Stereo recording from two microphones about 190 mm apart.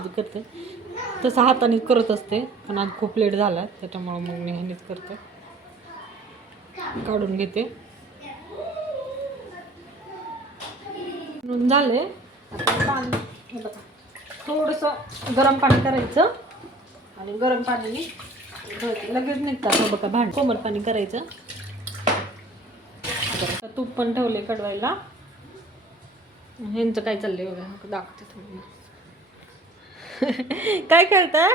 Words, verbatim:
करते तसं हाताने करत असते, पण आज खूप लेट झाला त्याच्यामुळं मग मी ह्यानेच करते. काढून घेते. झाले आता पाणी हे बघा, थोडंसं गरम पाणी करायचं आणि गरम पाण्याने लगेच निघतात बघा भांड. कोमट पाणी करायचं. तूप पण ठेवले कडवायला. ह्यांचं काय चाललंय बघा, दाखवते तुम्हाला. काय करताय?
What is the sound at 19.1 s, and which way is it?
Speech, 15° right (ahead or behind).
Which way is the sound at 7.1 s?
35° right (ahead or behind).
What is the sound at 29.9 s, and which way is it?
Speech, centre (ahead or behind).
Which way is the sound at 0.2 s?
35° right (ahead or behind).